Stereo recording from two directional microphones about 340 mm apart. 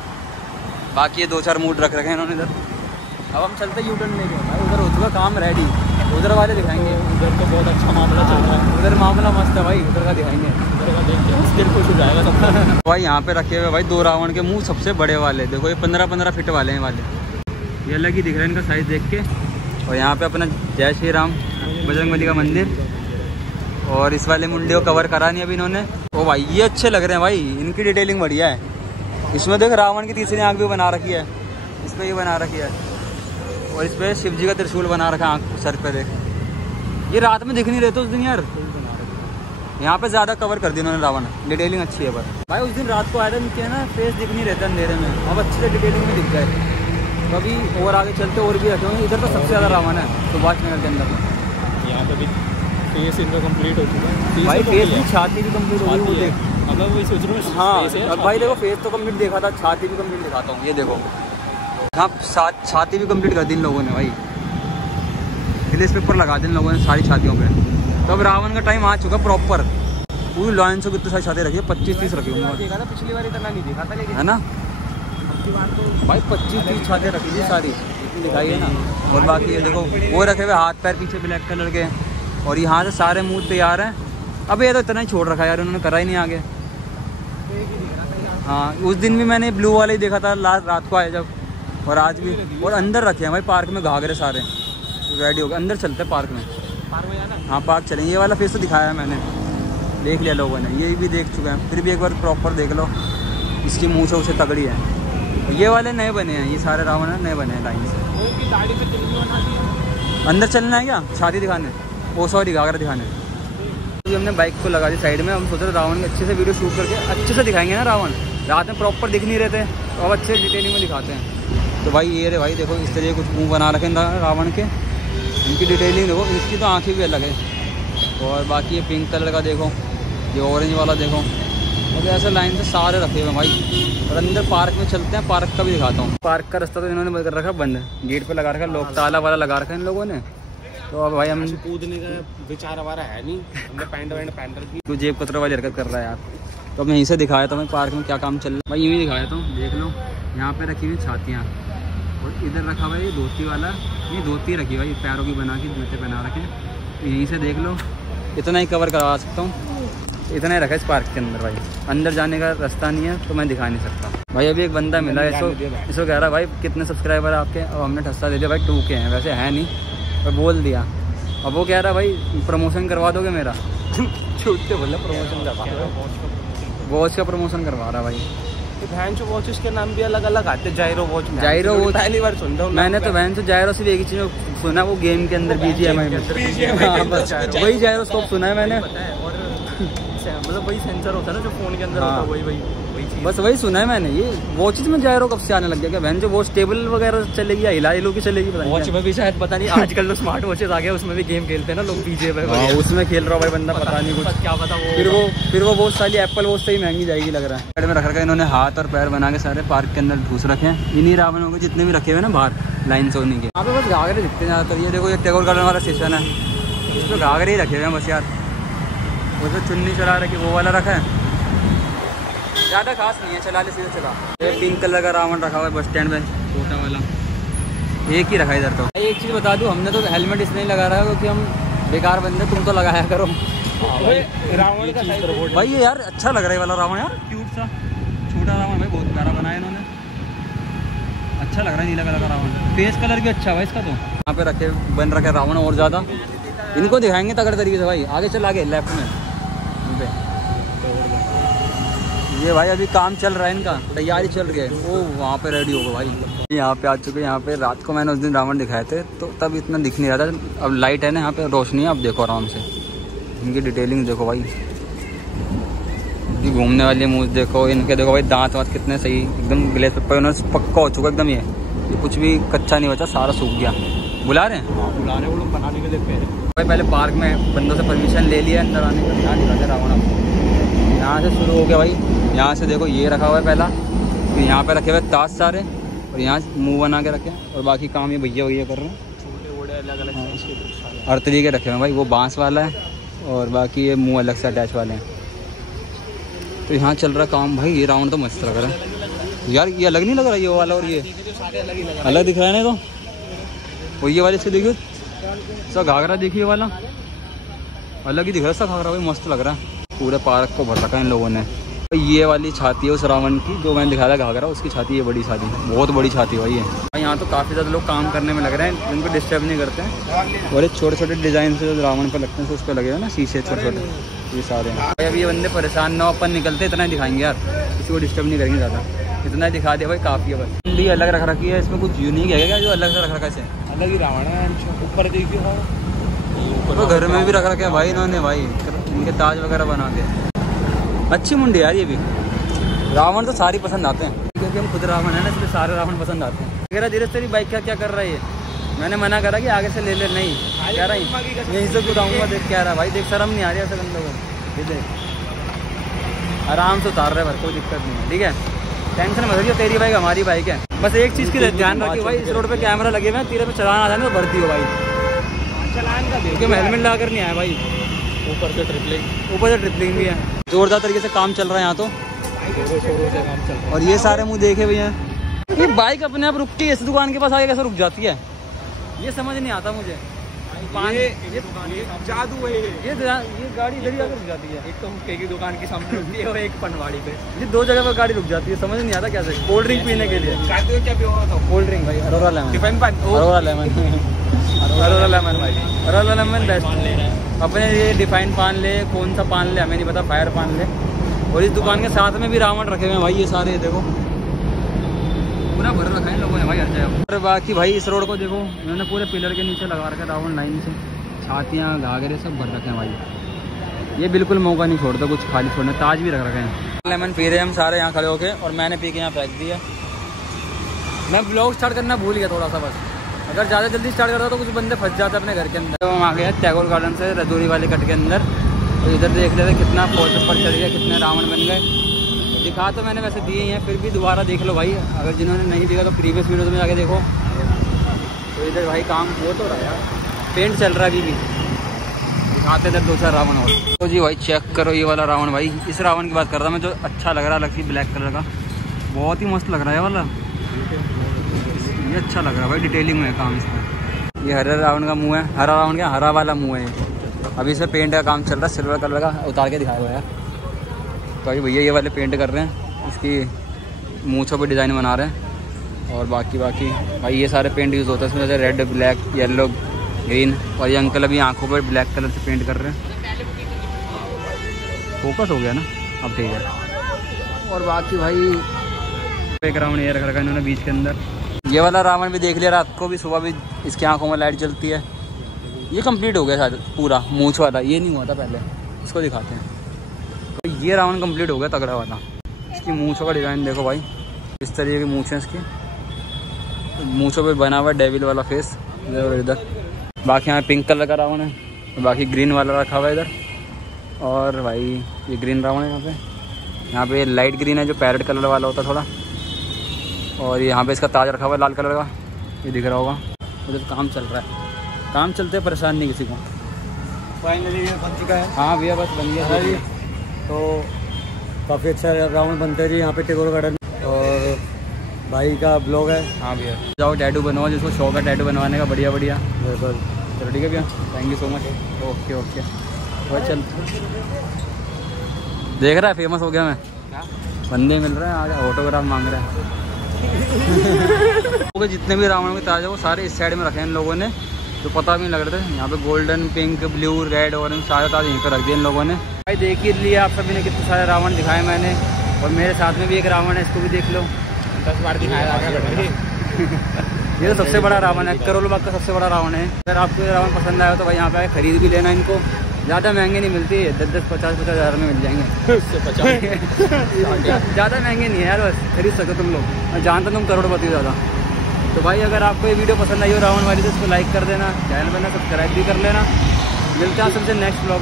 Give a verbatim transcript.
बाकी ये दो चार मूड रख रखे हैं इन्होंने इधर। अब हम चलते यू टर्न लेके भाई, उधर हो चुका काम रेडी, उधर वाले दिखाएंगे। उधर तो बहुत अच्छा मामला चल रहा है, उधर मामला मस्त है भाई, उधर का दिखाएंगे, उधर का देख दिल खुश हो जाएगा सब। भाई यहाँ पे रखे हुए भाई दो रावण के मुंह सबसे बड़े वाले, देखो ये पंद्रह पंद्रह फीट वाले हैं वाले, ये अलग ही दिख रहा है इनका साइज देख के। और यहाँ पे अपना जय श्री राम बजरंगबली का मंदिर, और इस वाले मुंडे को कवर करा नहीं अभी इन्होंने। ओ भाई ये अच्छे लग रहे हैं भाई, इनकी डिटेलिंग बढ़िया है। इसमें देख रावण की तीसरी आँख भी बना रखी है, इस पर ये बना रखी है, और इस पर शिव जी का त्रिशूल बना रखा है आँख सर पे देख। ये रात में दिख नहीं रहे थे उस दिन यार, यहाँ पे ज़्यादा कवर कर दिया उन्होंने रावण, डिटेलिंग अच्छी है। पर भाई उस दिन रात को आया था इनके ना फेस दिख नहीं रहता अंधेरे में, अब अच्छे से डिटेलिंग में दिख गए। तो अभी और आगे चलते और भी रखे होंगे, इधर तो सबसे ज़्यादा रावण है सुभाष नगर के अंदर। यहाँ पे भी फेस इनका कंप्लीट हो चुका है भाई, फेस भी छाती भी कंप्लीट हो गई है, मतलब वही सोच रहा हूँ। हाँ अब भाई देखो फेस तो कंप्लीट देखा था, छाती भी कंप्लीट दिखाता हूँ, ये देखो हाँ साथ छाती भी कंप्लीट कर दी इन लोगों ने भाई, गिलेस पेपर लगा दी इन लोगों ने सारी छातियों पे। तो अब रावण का टाइम आ चुका प्रॉपर, पूरी लाइन से कितने सारी छाती रखी है, पच्चीस तीस रखी हुई देखा था पिछली बार, इतना नहीं देखा था लेकिन है ना भाई, पच्चीस तीस छातियाँ रखी थी सारी, इतनी दिखाई है ना। और बाकी ये देखो वो रखे हुए हाथ पैर पीछे ब्लैक कलर के, और यहाँ से सारे मुँह तैयार हैं। अब ये तो इतना ही छोड़ रखा है यार, उन्होंने करा ही नहीं आगे। हाँ उस दिन भी मैंने ब्लू वाले ही देखा था लास्ट रात को आया जब, और आज भी। और अंदर रखे हैं भाई पार्क में घाघरे सारे रेडी हो गए, अंदर चलते हैं पार्क में। पार्क में जाना? हाँ पार्क चलेंगे, ये वाला फेस तो दिखाया है मैंने, देख लिया लोगों ने, ये भी देख चुके हैं, फिर भी एक बार प्रॉपर देख लो, इसकी मूँछ उसे तगड़ी है। ये वाले नए बने हैं, ये सारे रावण नए बने हैं लाइन से। अंदर चलना है क्या छाती दिखाने, वो सॉरी घाघरा दिखाने। तो हमने बाइक को लगा दी साइड में, हम सोच रहे रावण के अच्छे से वीडियो शूट करके अच्छे से दिखाएंगे ना, रावण रात में प्रॉपर दिख नहीं रहे थे, तो अब अच्छे डिटेलिंग में दिखाते हैं। तो भाई ये रे भाई देखो इस तरह कुछ मुँह बना रखे रावण के, इनकी डिटेलिंग देखो, इसकी तो आँखें भी अलग है। और बाकी ये पिंक कलर का देखो, ये ऑरेंज वाला देखो, और ऐसे लाइन से सारे रखे हुए भाई। और अंदर पार्क में चलते हैं, पार्क का भी दिखाता हूँ। पार्क का रास्ता तो इन्होंने बंद कर रखा, बंद गेट पे लगा रखा, लोग ताला वाला लगा रखा है इन लोगों ने। तो अब भाई हम कूदने का विचार हमारा है नहीं, हमने पैंट वैंट पहन रखी, तो जेब कतरे वाली हरकत कर रहा है यार। तो मैं यहीं से दिखाया था मैं पार्क में क्या काम चल रहा है भाई, यूँ ही दिखाया था, देख लो यहाँ पे रखी हुई छातियाँ, और इधर रखा हुआ ये धोती वाला, ये धोती रखी भाई पैरों की बना के जूते पहना रखे, तो यहीं से देख लो, इतना ही कवर करवा सकता हूँ, इतना ही रखा है इस पार्क के अंदर भाई। अंदर जाने का रास्ता नहीं है तो मैं दिखा नहीं सकता भाई। अभी एक बंदा मिला इसको, इसको कह रहा भाई कितने सब्सक्राइबर आपके, और हमने ठस्सा दे दिया भाई टू के हैं, वैसे है नहीं पर बोल दिया। अब वो कह रहा भाई प्रमोशन करवा दोगे मेरा छूटते बोला प्रमोशन करवा, वॉच का प्रमोशन करवा रहा भाई। वैन से वॉचेस के नाम भी अलग अलग आते, जायरो वॉच, जायरो वॉच पहली बार सुन रहा हूँ मैंने तो। वैन से जायरो सिर्फ एक ही चीज़ सुना, वो गेम के अंदर बीजीएमआई में, वही जायरोस्कोप सुना है मैंने, मतलब वही सेंसर होता है ना जो फोन के अंदर होता है, वही वही वही बस वही सुना है मैंने। ये वॉचेस में जायरो कब से आने लग गया क्या? वैन जो वॉच टेबल वगैरह चलेगी या हिला हिलो की चलेगी, वॉच में भी शायद पता नहीं, आजकल तो स्मार्ट वॉचेस आ गया, उसमें भी गेम खेलते हैं ना लोग बीजे पे, उसमें खेल रहा भाई बंदा, पता नहीं कुछ क्या पता वो। फिर वो फिर वो वॉच साली एप्पल वॉच से ही महंगी जाएगी लग रहा है। साइड में रख रखा इन्होंने हाथ और पैर बना के सारे पार्क के अंदर घुस रखे हैं, इन्हीं रावणों के जितने भी रखे हुए ना बाहर लाइन से होने के। यहाँ पे बस घाघरे दिखते हैं ज़्यादातर। ये देखो ये टैगोर गार्डन वाला स्टेशन है, इसमें घाघरे ही रखे हुए हैं बस यार, उसमें चुन्नी चला रखी वो वाला रखा है, ज़्यादा खास नहीं है, चला ले सीधे चला। ये पिंक कलर का रावण रखा हुआ है बस स्टैंड में, छोटा वाला एक ही रखा है इधर। तो एक चीज़ बता दूँ, हमने तो हेलमेट इसलिए लगा रहा है क्योंकि हम बेकार बंदे, तुम तो लगाया करो रावण का साइज भाई। ये यार अच्छा लग रहा है वाला रावण यार, क्यूट सा छोटा रावण भाई, बहुत प्यारा बनाया इन्होंने, अच्छा लग रहा है नीला कलर का रावण, फेस कलर भी अच्छा है इसका। तो यहाँ पे रखे बन रखे रावण और ज़्यादा, इनको दिखाएंगे तगड़े तरीके से भाई। आगे चल, आगे लेफ्ट में ये भाई अभी काम चल रहा है इनका, तैयारी चल रही है, वो वहाँ पे रेडी होगा भाई। यहाँ पे आ चुके हैं, यहाँ पे रात को मैंने उस दिन रावण दिखाए थे तो तब इतना दिख नहीं रहा था, अब लाइट है ना यहाँ पे, रोशनी है, अब देखो आराम से इनकी डिटेलिंग देखो भाई, ये घूमने वाली मूछ देखो, इनके देखो भाई दांत वाँत कितने सही, एकदम ग्लेस पेपर उन्होंने पक्का हो चुका एकदम, ये कुछ भी कच्चा नहीं बचा, सारा सूख गया। बुला रहे हैं? हाँ बुला रहे हैं वो लोग बनाने के लिए पहले भाई, पहले पार्क में बंदों से परमिशन ले लिया अंदर आने का, यहाँ दिखाते रावण आपको, यहाँ से शुरू हो गया भाई। यहाँ से देखो ये रखा हुआ है पहला, फिर यहाँ पे रखे हुए ताश सारे, और यहाँ मुंह बना के रखे, और बाकी काम ये भैया भैया कर रहे हैं। छोटे बड़े अलग अलग साइज के और तरीके रखे हैं भाई। वो बांस वाला है और बाकी ये मुंह अलग से अटैच वाले हैं। तो यहाँ चल रहा काम भाई। ये राउंड तो मस्त लग रहा है यार। ये अलग नहीं लग रहा ये वाला और ये अलग दिख रहा है ना। तो वो ये वाले इसके देखिए सब घाघरा देखिए वाला अलग ही दिख रहा है सब घाघरा भाई। मस्त लग रहा है। पूरे पार्क को भर रखा है इन लोगों ने। ये वाली छाती है उस रावण की जो मैंने दिखाया था घाघरा, उसकी छाती है बड़ी छाती, बहुत बड़ी छाती भाई है। यहाँ तो काफ़ी ज़्यादा लोग काम करने में लग रहे हैं, जिनको डिस्टर्ब नहीं करते हैं। और ये छोटे छोटे डिज़ाइन से जो रावण पर लगते हैं उस पर लगे हैं ना शीशे छोटे छोटे, ये सारे हैं। अभी ये बंदे परेशान ना अपन निकलते इतना ही दिखाएंगे यार, किसी को डिस्टर्ब नहीं करेंगे ज़्यादा। इतना ही दिखा दिया भाई काफ़ी है बस। भी अलग रख रखी है, इसमें कुछ यूनिक है क्या जो अलग से रख रखा है? अलग ही रावण है। ऊपर देखिए तो घर में भी रख रखा है भाई इन्होंने भाई, इनके ताज वगैरह बना के। अच्छी मुंडी यार ये भी। रावण तो सारी पसंद आते हैं क्योंकि हम खुद रावण है ना, इसलिए सारे रावण पसंद आते हैं। मेरा धीरे तेरी बाइक क्या क्या कर रहा है? मैंने मना करा कि आगे से ले ले, नहीं कह रहा है यहीं से उठाऊंगा। देख क्या रहा भाई, देख शर्म नहीं आ रही ऐसे बंदों को। ये देख आराम से उतार रहे भाई, कोई दिक्कत नहीं है। ठीक है, टेंशन मत करिए, तेरी बाइक हमारी बाइक है। बस एक चीज़ की ध्यान रखिए भाई, इस रोड पे कैमरा लगे हुए हैं, तेरे पे चलान आ जाए तो भरती हो भाई। चलान का देखिए मैं हेलमेट लगा कर नहीं आया भाई। ऊपर से ट्रिपलिंग ऊपर से ट्रिपलिंग भी है। जोरदार तरीके से काम चल रहा है यहाँ तो, से काम चल रहा है। और ये सारे मुँह देखे भैया, ये बाइक अपने आप रुकती है इस दुकान के पास आगे कैसे रुक जाती है, ये समझ नहीं आता मुझे। ये ये जादू है, ये ये गाड़ी इधर ही आकर रुक जाती है। एक तो हुक्के की दुकान के सामने रुकती है और एक पनवाड़ी पे, ये दो जगह पर गाड़ी रुक जाती है। समझ नहीं आता कैसे। कोल्ड ड्रिंक पीने के लिए क्या पियो? कोल्ड ड्रिंक भाई Arora lemon, Arora lemon, Arora lemon भाई, अरोरा लेमन बेस्ट। अपने ये डिफाइन पान ले, कौन सा पान ले हमें नहीं पता, फायर पान ले। और इस दुकान के साथ में भी रावण रखे हुए हैं भाई, ये सारे देखो पूरा भर रखा है लोगों ने भाई हर जगह। और बाकी भाई इस रोड को देखो, इन्होंने पूरे पिलर के नीचे लगा रखा है रावण लाइन से। छातियाँ घाघरे सब भर रखे हैं भाई। ये बिल्कुल मौका नहीं छोड़ता कुछ खाली छोड़ने। ताज भी रख रखे हैं। लेमन पी रहे हैं हम सारे यहाँ खड़े होके, और मैंने पी के यहाँ फेंक दिया। मैं ब्लॉग स्टार्ट करना भूल गया थोड़ा सा बस। अगर ज़्यादा जल्दी स्टार्ट करता तो कुछ बंदे फंस जाते अपने घर के अंदर। तो हम आ गए टैगोर गार्डन से रजौरी वाले कट के अंदर। तो इधर देख लेते कितना फोटो पर चढ़ गया, कितने रावण बन गए। दिखा तो मैंने वैसे दिए हैं, फिर भी दोबारा देख लो भाई। अगर जिन्होंने नहीं देखा तो प्रीवियस वीडियोज में जाके देखो। तो इधर भाई काम हो तो रहा है यार, पेंट चल रहा है अभी भी। दिखाते थे दो चार रावण और। तो जी भाई चेक करो ये वाला रावण भाई। इस रावण की बात कर रहा मैं, जो अच्छा लग रहा है, अलग सी ब्लैक कलर का, बहुत ही मस्त लग रहा है वाला। ये अच्छा लग रहा है भाई, डिटेलिंग में काम इसका। ये हरा रावण का मुँह है, हरा रावण का हरा वाला मुँह है। अभी इसे पेंट का काम चल रहा है, सिल्वर कलर का उतार के दिखाया हुआ यार। तो अभी भैया ये वाले पेंट कर रहे हैं, इसकी मूँछों पे डिज़ाइन बना रहे हैं। और बाकी बाकी भाई ये सारे पेंट यूज़ होते हैं इसमें, जैसे रेड, ब्लैक, येलो, ग्रीन। और ये अंकल अभी आँखों पर ब्लैक कलर से पेंट कर रहे हैं। फोकस हो गया ना, अब ठीक है। और बाकी भाई एक रावण ये रख रखा है इन्होंने बीच के अंदर। ये वाला रावण भी देख लिया रात को भी, सुबह भी इसकी आँखों में लाइट जलती है। ये कंप्लीट हो गया शायद पूरा मूँछ वाला, ये नहीं हुआ था पहले, इसको दिखाते हैं। तो ये रावण कंप्लीट हो गया तगड़ा वाला। इसकी मूँछों का डिज़ाइन देखो भाई, इस तरीके की मूँछ है इसकी। मूँछों पे बना हुआ डेविल वाला फेस इधर। बाकी यहाँ पिंक कलर का रावण है, बाकी ग्रीन वाला रखा हुआ है इधर। और भाई ये ग्रीन रावण है यहाँ पे। यहाँ पे लाइट ग्रीन है जो पैरेट कलर वाला होता है थोड़ा। और यहाँ पे इसका ताज रखा हुआ है लाल कलर का, ये दिख रहा होगा। उधर तो काम चल रहा है, काम चलते परेशान नहीं किसी को। फाइनली ये बन चुका है। हाँ भैया बस बन गया जी। तो काफ़ी अच्छा रावण बनता है जी यहाँ पे टैगोर गार्डन। और भाई का ब्लॉग है। हाँ भैया जाओ टैटू बनवाओ, जिसको शौक है टैटू बनवाने का, बढ़िया बढ़िया। बिल्कुल चलो ठीक है भैया, thank you so much. Okay okay और चल देख रहा है फेमस हो गया मैं, बंदे मिल रहे हैं आज ऑटोग्राफ मांग रहे हैं। जितने भी रावण के ताज है वो सारे इस साइड में रखे हैं इन लोगों ने, तो पता भी नहीं लग रहा था। यहाँ पे golden, pink, blue, red, orange सारे ताज यहीं पर रख दिए इन लोगों ने। भाई देख ही लिए आप सभी ने कितने सारे रावण दिखाए मैंने। और मेरे साथ में भी एक रावण है, इसको भी देख लो, दस बार दिखाया। ये तो सबसे बड़ा रावण है, करोल बाग का सबसे बड़ा रावण है। अगर आपको ये रावण पसंद आया तो भाई यहाँ पे खरीद भी लेना इनको। ज़्यादा महंगे नहीं मिलती है, दस दस पचास पचास हज़ार में मिल जाएंगे। ज़्यादा महंगे नहीं है यार, बस खरीद सकते तुम लोग। मैं जानता तुम करोड़पति हो ज़्यादा। तो भाई अगर आपको ये वीडियो पसंद आई हो रावण वाली तो इसको लाइक कर देना, चैनल पर ना सब्सक्राइब भी कर लेना। मिलते हैं सबसे नेक्स्ट ब्लॉग।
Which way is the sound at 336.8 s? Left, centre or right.
Centre.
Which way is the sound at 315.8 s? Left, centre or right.
Centre.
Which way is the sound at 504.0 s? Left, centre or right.
Centre.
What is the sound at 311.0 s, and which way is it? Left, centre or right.
Speech, centre.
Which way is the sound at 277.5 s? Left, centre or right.
Centre.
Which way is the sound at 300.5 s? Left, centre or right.
Centre.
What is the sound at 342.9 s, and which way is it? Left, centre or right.
Speech, centre.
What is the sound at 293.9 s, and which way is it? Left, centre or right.
Speech, centre.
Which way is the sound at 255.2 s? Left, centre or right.
Centre.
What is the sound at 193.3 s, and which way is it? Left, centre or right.
Speech, centre.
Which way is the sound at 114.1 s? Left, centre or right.
Centre.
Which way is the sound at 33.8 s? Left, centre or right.
Centre.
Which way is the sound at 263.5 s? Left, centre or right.
Centre.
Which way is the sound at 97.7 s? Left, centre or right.
Centre.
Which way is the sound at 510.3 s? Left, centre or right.
Centre.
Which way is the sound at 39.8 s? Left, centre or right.
Centre.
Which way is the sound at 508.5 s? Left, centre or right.
Centre.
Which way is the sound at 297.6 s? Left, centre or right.
Left.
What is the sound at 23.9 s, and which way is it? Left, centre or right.
Speech, centre.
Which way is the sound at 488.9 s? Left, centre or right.
Centre.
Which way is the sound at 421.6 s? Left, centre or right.
Centre.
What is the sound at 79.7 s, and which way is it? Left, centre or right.
Speech, centre.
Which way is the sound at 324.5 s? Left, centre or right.
Centre.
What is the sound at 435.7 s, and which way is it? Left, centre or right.
Speech, centre.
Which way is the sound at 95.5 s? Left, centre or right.
Centre.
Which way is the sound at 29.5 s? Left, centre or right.
Centre.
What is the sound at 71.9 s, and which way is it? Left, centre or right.
Speech, centre.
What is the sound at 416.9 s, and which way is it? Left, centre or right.
Speech, centre.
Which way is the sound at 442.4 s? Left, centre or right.
Centre.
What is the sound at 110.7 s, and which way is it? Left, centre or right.
Speech, left.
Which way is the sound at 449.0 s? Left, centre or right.
Centre.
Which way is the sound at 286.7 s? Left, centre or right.
Centre.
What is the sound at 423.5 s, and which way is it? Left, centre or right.
Speech, centre.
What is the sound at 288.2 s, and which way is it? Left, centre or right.
Speech, centre.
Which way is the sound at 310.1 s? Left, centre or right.
Left.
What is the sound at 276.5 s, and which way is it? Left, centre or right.
Speech, centre.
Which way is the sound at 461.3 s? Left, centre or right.
Centre.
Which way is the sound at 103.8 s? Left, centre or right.
Centre.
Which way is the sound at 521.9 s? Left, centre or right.
Centre.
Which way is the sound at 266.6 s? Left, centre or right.
Centre.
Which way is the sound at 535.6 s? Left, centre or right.
Centre.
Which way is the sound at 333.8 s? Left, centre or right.
Left.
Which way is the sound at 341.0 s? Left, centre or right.
Centre.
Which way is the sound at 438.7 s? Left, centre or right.
Centre.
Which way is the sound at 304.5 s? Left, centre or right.
Centre.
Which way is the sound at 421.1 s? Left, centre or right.
Left.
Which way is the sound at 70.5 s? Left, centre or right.
Centre.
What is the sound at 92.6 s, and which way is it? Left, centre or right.
Speech, centre.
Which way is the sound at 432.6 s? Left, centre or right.
Centre.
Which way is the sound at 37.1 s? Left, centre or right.
Centre.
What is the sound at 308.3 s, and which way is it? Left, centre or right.
Speech, centre.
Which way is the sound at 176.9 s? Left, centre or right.
Centre.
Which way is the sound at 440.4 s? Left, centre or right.
Centre.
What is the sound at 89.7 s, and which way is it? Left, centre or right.
Speech, centre.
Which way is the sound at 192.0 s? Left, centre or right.
Centre.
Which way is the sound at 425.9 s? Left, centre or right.
Centre.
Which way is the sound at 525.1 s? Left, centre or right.
Centre.